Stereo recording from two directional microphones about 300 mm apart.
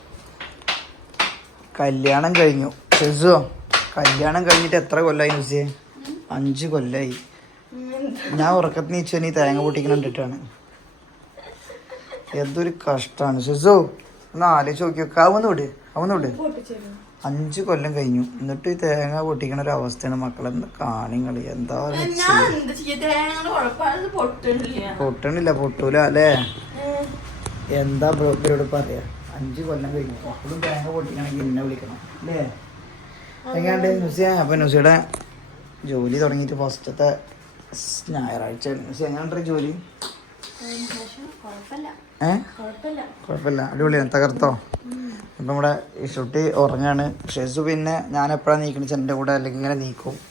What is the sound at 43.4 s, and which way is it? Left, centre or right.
Speech, centre.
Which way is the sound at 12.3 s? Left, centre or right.
Centre.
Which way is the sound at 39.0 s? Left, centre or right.
Centre.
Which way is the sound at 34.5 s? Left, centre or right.
Left.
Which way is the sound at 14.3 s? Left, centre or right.
Centre.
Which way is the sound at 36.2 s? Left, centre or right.
Centre.